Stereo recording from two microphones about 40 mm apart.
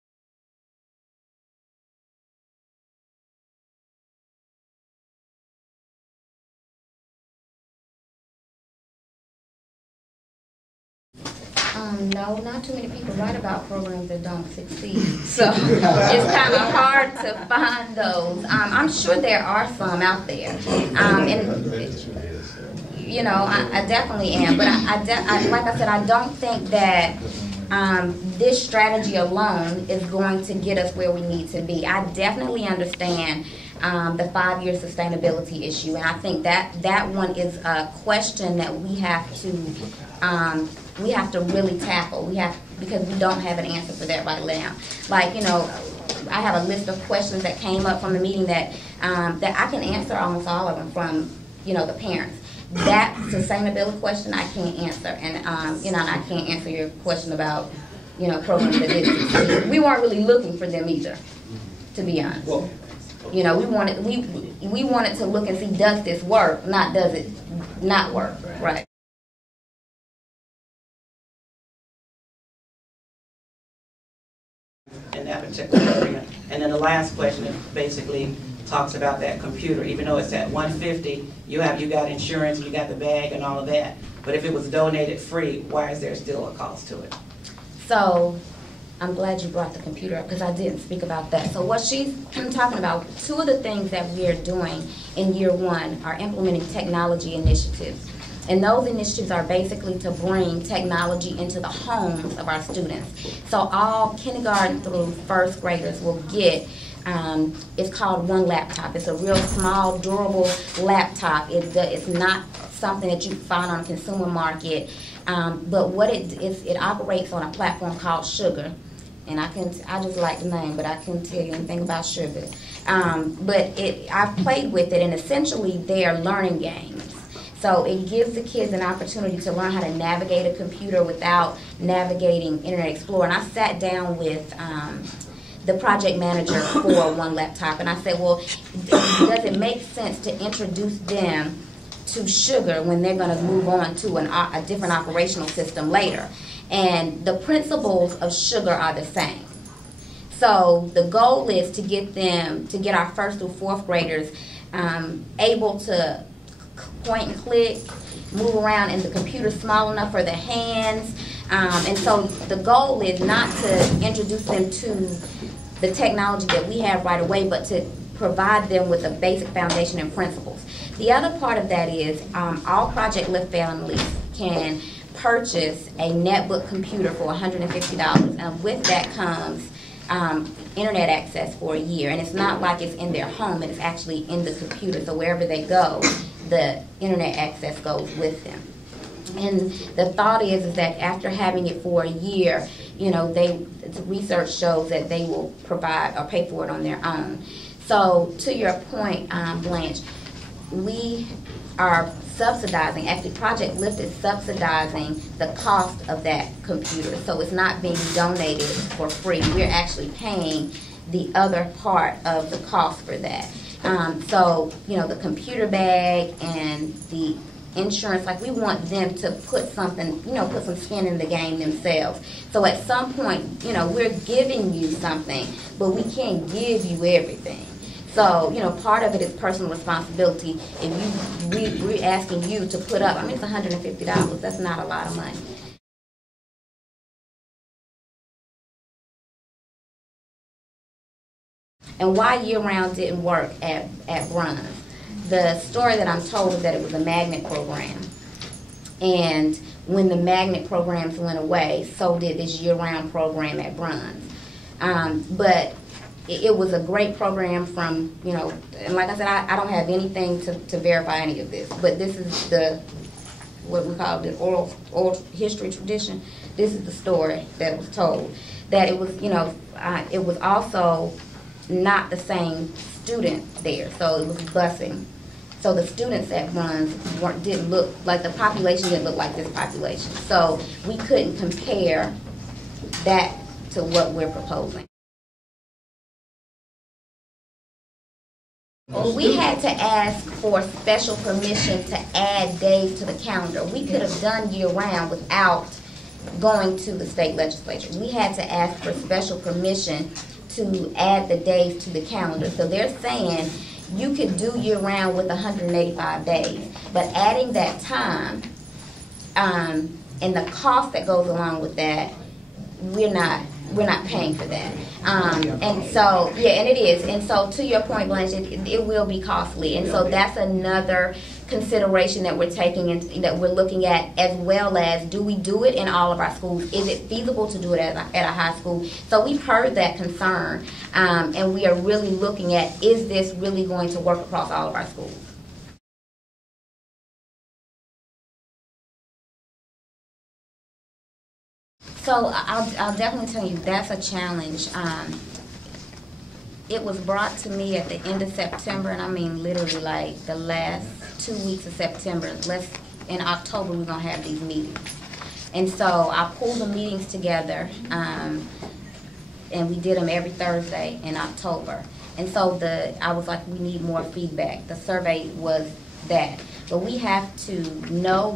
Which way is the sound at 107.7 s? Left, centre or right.
Centre.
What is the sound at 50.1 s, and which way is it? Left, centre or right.
A woman's voice, centre.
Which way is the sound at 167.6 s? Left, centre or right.
Right.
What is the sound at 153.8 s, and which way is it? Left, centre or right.
A woman's voice, centre.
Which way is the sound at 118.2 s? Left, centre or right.
Centre.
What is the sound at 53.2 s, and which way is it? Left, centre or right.
A woman's voice, right.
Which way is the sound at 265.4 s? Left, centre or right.
Centre.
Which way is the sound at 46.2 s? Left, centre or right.
Centre.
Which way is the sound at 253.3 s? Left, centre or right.
Centre.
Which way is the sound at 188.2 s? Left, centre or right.
Right.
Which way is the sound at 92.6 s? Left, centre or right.
Centre.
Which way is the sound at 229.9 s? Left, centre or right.
Centre.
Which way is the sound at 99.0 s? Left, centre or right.
Right.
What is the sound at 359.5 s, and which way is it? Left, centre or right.
A woman's voice, centre.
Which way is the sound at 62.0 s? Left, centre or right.
Centre.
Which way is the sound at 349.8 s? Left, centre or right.
Centre.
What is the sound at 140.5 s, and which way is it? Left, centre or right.
A woman's voice, right.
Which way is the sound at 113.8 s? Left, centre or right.
Centre.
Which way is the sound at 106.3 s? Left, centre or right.
Centre.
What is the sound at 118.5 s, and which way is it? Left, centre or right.
A woman's voice, centre.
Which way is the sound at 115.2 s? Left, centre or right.
Centre.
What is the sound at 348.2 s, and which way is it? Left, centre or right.
A woman's voice, centre.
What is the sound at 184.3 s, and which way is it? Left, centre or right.
A woman's voice, centre.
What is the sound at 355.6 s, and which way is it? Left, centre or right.
A woman's voice, centre.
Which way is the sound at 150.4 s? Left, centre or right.
Centre.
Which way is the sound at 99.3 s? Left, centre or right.
Centre.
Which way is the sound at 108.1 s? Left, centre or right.
Centre.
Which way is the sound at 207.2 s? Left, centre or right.
Centre.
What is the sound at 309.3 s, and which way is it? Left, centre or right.
A woman's voice, centre.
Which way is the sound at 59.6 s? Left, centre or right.
Centre.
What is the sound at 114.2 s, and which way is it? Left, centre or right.
A woman's voice, centre.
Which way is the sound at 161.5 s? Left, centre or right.
Centre.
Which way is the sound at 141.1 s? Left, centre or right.
Centre.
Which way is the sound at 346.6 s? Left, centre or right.
Centre.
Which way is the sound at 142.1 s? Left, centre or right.
Right.